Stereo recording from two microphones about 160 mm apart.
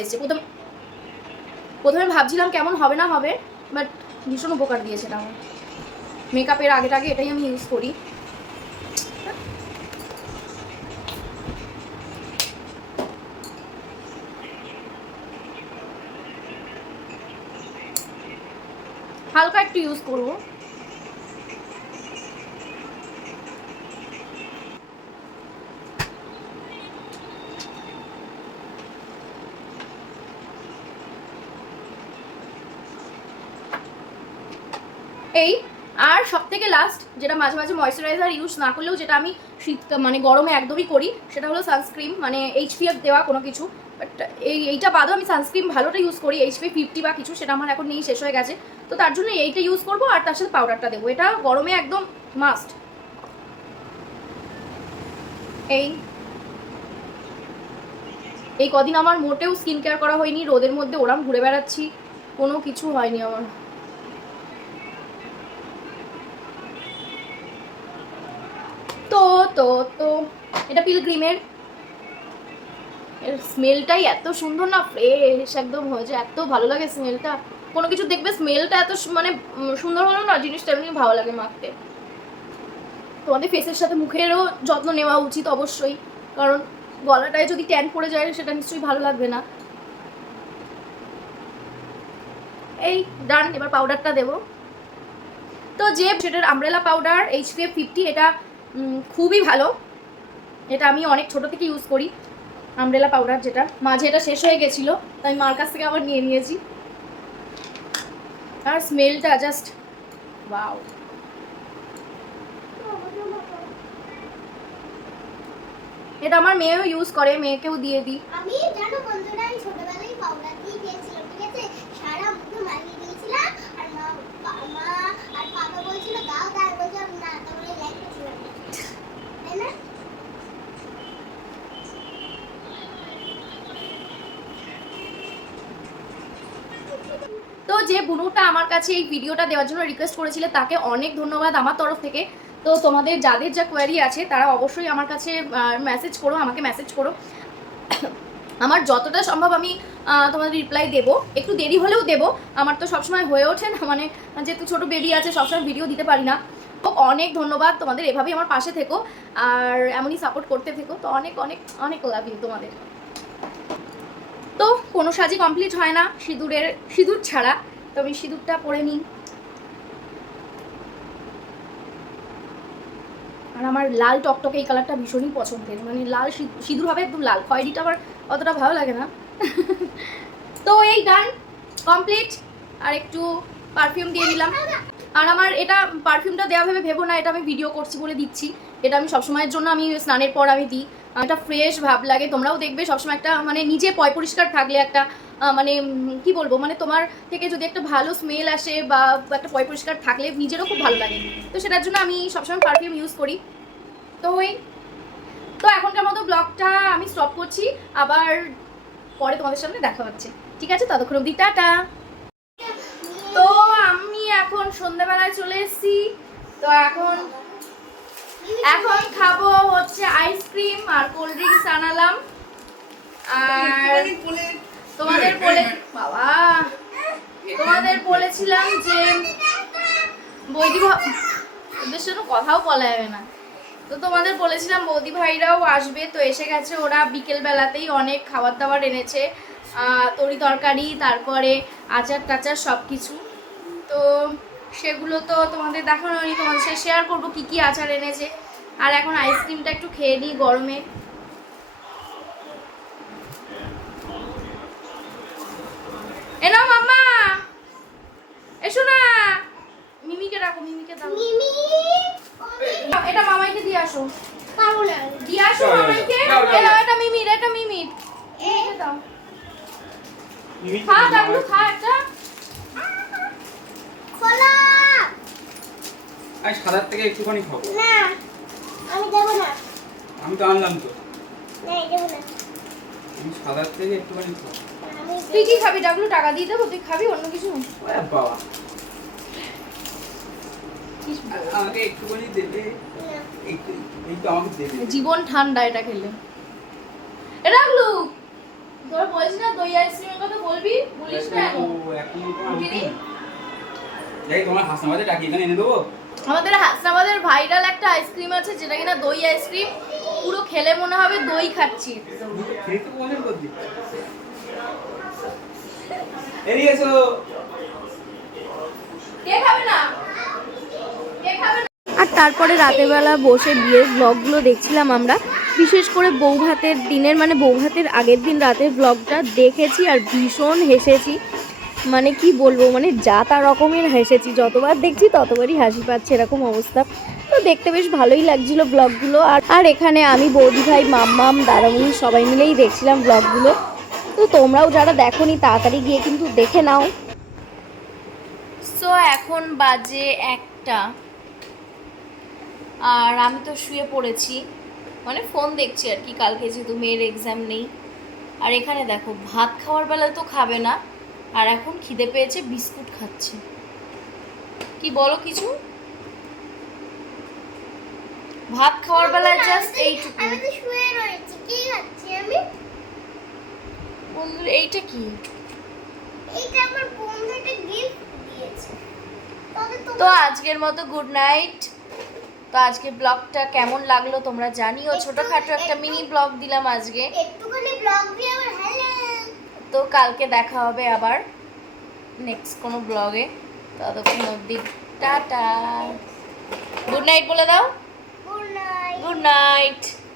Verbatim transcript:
এসছে। প্রথম প্রথমে ভাবছিলাম কেমন হবে না হবে, বাট ভীষণ উপকার দিয়েছে এটা আমার। মেকআপের আগের আগে এটাই আমি ইউজ করি। হালকা একটু ইউজ করবো। এই আর সব থেকে লাস্ট যেটা মাঝে মাঝে ময়শ্চারাইজার ইউজ না করলেও যেটা আমি শীত মানে গরমে একদমই করি, সেটা হলো সানস্ক্রিন, মানে এইচপিএফ দেওয়া কোনো কিছু। বাট এই এইটা বাদও আমি সানস্ক্রিন ভালোটা ইউজ করি, এইচপি ফিফটি বা কিছু, সেটা আমার এখন নেই, শেষ হয়ে গেছে। তো তার জন্য এইটা ইউজ করবো আর তার সাথে পাউডারটা দেবো, এটা গরমে একদম মাস্ট। এই এই কদিন আমার মোটেও স্কিন কেয়ার করা হয়নি, রোদের মধ্যে ওরাম ঘুরে বেড়াচ্ছি, কোনো কিছু হয়নি আমার। তো তো তো এটা পিলগ্রিমের, এর স্মেলটাই এত সুন্দর না, ফ্রেশ একদম হয়েছে, এত ভালো লাগে স্মেলটা। কোনো কিছু দেখবে স্মেলটা এত মানে সুন্দর হলো না, জিনিসটা এমনি ভালো লাগে মাখতে। তোমাদের ফেসের সাথে মুখেরও যত্ন নেওয়া উচিত অবশ্যই, কারণ গলাটায় যদি ট্যান পড়ে যায় সেটা নিশ্চয়ই ভালো লাগবে না। এই ডান, এবার পাউডারটা দেবো। তো যে সেটার আমব্রেলা পাউডার এইচপিএফ ফিফটি, এটা খুবই ভালো, এটা আমি অনেক ছোটো থেকে ইউজ করি। আমব্রেলা পাউডার যেটা মাঝে এটা শেষ হয়ে গেছিলো, তাই মার কাছ থেকে আবার নিয়ে নিয়েছি। আর স্মেলটা জাস্ট ওয়াও। এটা আমার মেয়েও ইউজ করে, মেয়েকেও দিয়ে দিই। আমি জানো বন্ধুরা, আমি ছোটবেলায় পাউডার দিয়ে দিয়েছিলাম, ঠিক আছে, সারা মুখে লাগিয়ে দিয়েছিলাম, আর মা মা আর পাপা বলছিল দাও দাও, বলছিলাম না, তারপরে লাগিয়েছিলাম, তাই না? তো যে বুনুটা আমার কাছে এই ভিডিওটা দেওয়ার জন্য রিকোয়েস্ট করেছিল, তাকে অনেক ধন্যবাদ আমার তরফ থেকে। তো তোমাদের যাদের যা কোয়ারি আছে তারা অবশ্যই আমার কাছে মেসেজ করো, আমাকে মেসেজ করো, আমার যতটা সম্ভব আমি তোমাদের রিপ্লাই দেবো, একটু দেরি হলেও দেবো, আমার তো সবসময় হয়ে ওঠে না, মানে যেহেতু ছোটো বেবি আছে সবসময় ভিডিও দিতে পারি না। তো অনেক ধন্যবাদ তোমাদের, এভাবেই আমার পাশে থেকো আর এমনই সাপোর্ট করতে থেকো। তো অনেক অনেক অনেক লাভ ইউ তোমাদের। তো কোনো সাজই কমপ্লিট হয় না সিঁদুরের সিঁদুর ছাড়া, তো আমি সিঁদুরটা পরে নিই। আর আমার লাল টকটকে এই কালারটা ভীষণই পছন্দের, মানে লাল সিঁদুর হবে একদম লাল, খয়েরিটা আমার অতটা ভালো লাগে না। তো এই ডান কমপ্লিট, আর একটু পারফিউম দিয়ে দিলাম। আর আমার এটা পারফিউমটা দেওয়া ভেবে ভেবো না, এটা আমি ভিডিও করছি বলে দিচ্ছি, এটা আমি সবসময়ের জন্য আমি স্নানের পর আমি দিই, একটা ফ্রেশ ভাব লাগে। তোমরাও দেখবে সবসময় একটা মানে নিজে পয় পরিষ্কার থাকলে একটা মানে কি বলবো, মানে তোমার থেকে যদি একটা ভালো স্মেল আসে বা একটা পয় পরিষ্কার থাকলে নিজেরও খুব ভালো লাগে। তো সেটার জন্য আমি সবসময় পারফিউম ইউজ করি। তো ওই তো এখনকার মতো ব্লগটা আমি স্টপ করছি, আবার পরে তোমাদের সামনে দেখা হচ্ছে, ঠিক আছে? ততক্ষণ অবধি টাটা। তো আমি এখন সন্ধ্যাবেলায় চলে এসেছি। তো এখন এখন খাবো হচ্ছে আইসক্রিম আর কোল্ড ড্রিঙ্কস আনালাম। আর তোমাদের বলে বাবা তোমাদের বলেছিলাম যে বৌদি ওদের সঙ্গে কথাও বলা যাবে না। তো তোমাদের বলেছিলাম বৌদি ভাইরাও আসবে, তো এসে গেছে। ওরা বিকেলবেলাতেই অনেক খাবার দাবার এনেছে, তরি তরকারি, তারপরে আচার টাচার সব কিছু। তো সেগুলো তো তোমাদের দেখানো হয়নি, তোমাদের সাথে শেয়ার করবো কী কী আচার এনেছে। আর এখন আইসক্রিমটা একটু খেয়ে নিই গরমে। এনো মাম্মা এসো না, মিমিকে ডাকো, মিমিকে দাও। মিমি এটা মামাইকে দিয়ে আসো, দিয়ে আসো মামাইকে। এটা মিমির, এটা মিমির, এই দাও। খা ডাকলু, খা একটা খোলা। আই সাদার থেকে একটুখানি খাও। না আমি দেব না, আমি তো আনলাম তো। না দেব না, আমি সাদার থেকে একটুখানি খাও। তুই কি খাবি ডাকলু? টাকা দিয়ে দেবো, তুই খাবি অন্য কিছু? ওরে বাবা আমাকে একটুখানি দেবে, একটু একটু আমাকে দেবে। জীবন ঠান্ডা এটা খেলে। এ ডাকলু তোরা বলিস না দই আইসক্রিমের কথা বলবি, বলিস না এখন। এখন যাই তোমার হাসনাবাদে টাকা এখানে এনে দেবো। আমাদের হাসনাবাদের ভাইরাল একটা আইসক্রিম আছে যেটা কিনা দই আইসক্রিম, পুরো খেলে মনে হবে দই খাচ্ছি। খেয়ে তো মনে করছি। এদিকে এসো। কে খাবে না? কে খাবে না? আর তারপরে রাতের বেলা বসে বিয়ের ব্লগগুলো দেখছিলাম আমরা, বিশেষ করে বৌভাতের দিনের, মানে বৌভাতের আগের দিন রাতের ব্লগটা দেখেছি আর ভীষণ হেসেছি। মানে কি বলবো, মানে যা তা রকমের হেসেছি, যতবার দেখছি ততবারই হাসি পাচ্ছে, এরকম অবস্থা। তো দেখতে বেশ ভালোই লাগছিল ব্লগগুলো। আর আর এখানে আমি, বৌদি ভাই, মাম্মাম, দাদামণি সবাই মিলেই দেখছিলাম ব্লগগুলো। তো তোমরাও যারা দেখোনি তাড়াতাড়ি গিয়ে কিন্তু দেখে নাও। সো এখন বাজে একটা, আর আমি তো শুয়ে পড়েছি, মানে ফোন দেখছি আর কি, কালকে যেহেতু মেয়ের এক্সাম নেই। আর এখানে দেখো ভাত খাওয়ার বেলা তো খাবে না, আর এখন খিদে পেয়েছে, বিস্কুট খাচ্ছে। কি বলো কিছু? ভাত খাওয়ার বেলায় জাস্ট এইটুকু। আমি তো শুয়ে রয়েছি, কি খাচ্ছি আমি? বন্ধু এইটা কি? এইটা আমার বন্ধু একটা গিফট দিয়েছে। তো আজকের মতো গুড নাইট। তো আজকে ব্লগটা কেমন লাগলো তোমরা জানিও। ছোটখাটো একটা মিনি ব্লগ দিলাম আজকে, একটুখানি ব্লগ দিয়ে আবার হ্যালো। তো কালকে দেখা হবে আবার নেক্সট কোনো ব্লগে। ততক্ষণ অবধি টাটা, গুড নাইট বলে দাও। Good night, good night.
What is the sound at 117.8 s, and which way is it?
A child's voice, 10° left (ahead or behind).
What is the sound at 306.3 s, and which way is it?
A woman's voice, 5° right (ahead or behind).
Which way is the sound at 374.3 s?
80° left.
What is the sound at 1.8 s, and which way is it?
A woman's voice, centre (ahead or behind).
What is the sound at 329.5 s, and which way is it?
A woman's voice, 10° right (ahead or behind).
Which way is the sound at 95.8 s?
Centre (ahead or behind).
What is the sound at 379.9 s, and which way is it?
A woman's voice, 15° left (ahead or behind).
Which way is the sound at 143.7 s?
Centre (ahead or behind).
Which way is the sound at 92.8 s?
10° left (ahead or behind).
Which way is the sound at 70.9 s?
15° left (ahead or behind).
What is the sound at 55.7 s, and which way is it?
A woman's voice, 5° left (ahead or behind).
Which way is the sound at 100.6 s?
10° left (ahead or behind).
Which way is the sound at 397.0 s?
50° left (ahead or behind).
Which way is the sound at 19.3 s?
5° left (ahead or behind).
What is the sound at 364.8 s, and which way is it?
A woman's voice, 55° left (ahead or behind).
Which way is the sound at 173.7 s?
5° left (ahead or behind).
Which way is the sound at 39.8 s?
50° left (ahead or behind).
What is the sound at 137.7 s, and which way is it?
A woman's voice, 10° left (ahead or behind).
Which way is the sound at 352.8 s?
30° left (ahead or behind).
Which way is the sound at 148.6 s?
Centre (ahead or behind).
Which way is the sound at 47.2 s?
5° left (ahead or behind).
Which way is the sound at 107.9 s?
30° left (ahead or behind).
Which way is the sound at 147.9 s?
5° left (ahead or behind).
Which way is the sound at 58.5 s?
5° left (ahead or behind).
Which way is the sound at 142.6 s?
30° left (ahead or behind).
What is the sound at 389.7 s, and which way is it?
A woman's voice, 20° left (ahead or behind).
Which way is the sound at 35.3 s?
5° left (ahead or behind).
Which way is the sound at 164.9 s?
5° left (ahead or behind).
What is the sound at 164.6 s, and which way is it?
A woman's voice, 5° right (ahead or behind).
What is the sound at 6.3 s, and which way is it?
A woman's voice, 5° left (ahead or behind).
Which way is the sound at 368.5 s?
35° left (ahead or behind).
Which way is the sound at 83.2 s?
10° left (ahead or behind).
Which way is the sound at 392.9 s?
25° left (ahead or behind).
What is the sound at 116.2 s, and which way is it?
A woman's voice, 5° left (ahead or behind).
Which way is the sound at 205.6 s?
10° left (ahead or behind).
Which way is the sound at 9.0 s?
5° left (ahead or behind).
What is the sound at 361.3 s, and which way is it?
A woman's voice, 45° left (ahead or behind).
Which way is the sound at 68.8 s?
5° left (ahead or behind).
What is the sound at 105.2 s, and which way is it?
A woman's voice, 10° left (ahead or behind).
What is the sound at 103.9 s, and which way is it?
A woman's voice, 25° left (ahead or behind).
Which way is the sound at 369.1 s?
15° left (ahead or behind).